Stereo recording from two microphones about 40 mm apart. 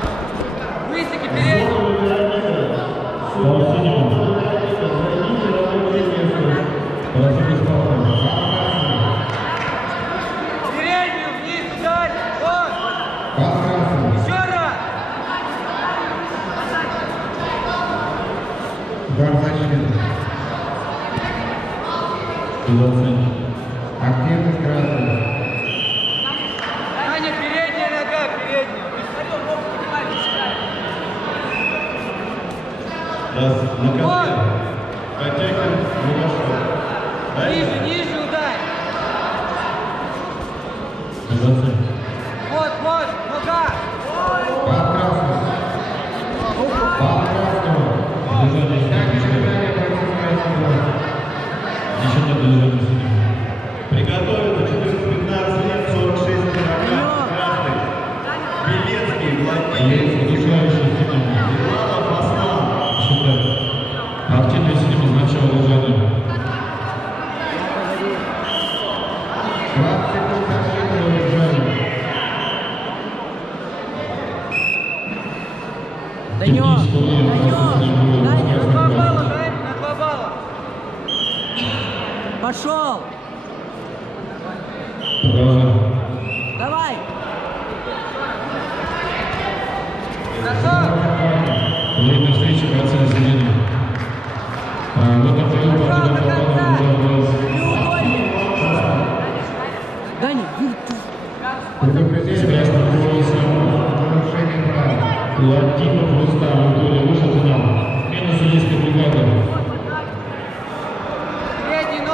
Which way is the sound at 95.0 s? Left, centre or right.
Centre.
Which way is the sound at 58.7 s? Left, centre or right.
Left.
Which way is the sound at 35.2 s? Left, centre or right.
Centre.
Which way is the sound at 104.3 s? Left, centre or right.
Centre.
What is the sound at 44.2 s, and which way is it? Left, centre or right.
Basketball bounce, left.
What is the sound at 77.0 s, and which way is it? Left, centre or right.
Music, centre.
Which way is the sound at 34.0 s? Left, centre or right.
Centre.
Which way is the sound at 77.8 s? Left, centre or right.
Centre.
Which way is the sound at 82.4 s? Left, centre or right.
Right.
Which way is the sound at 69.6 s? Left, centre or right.
Centre.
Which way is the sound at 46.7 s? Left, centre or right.
Left.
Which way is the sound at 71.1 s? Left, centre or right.
Centre.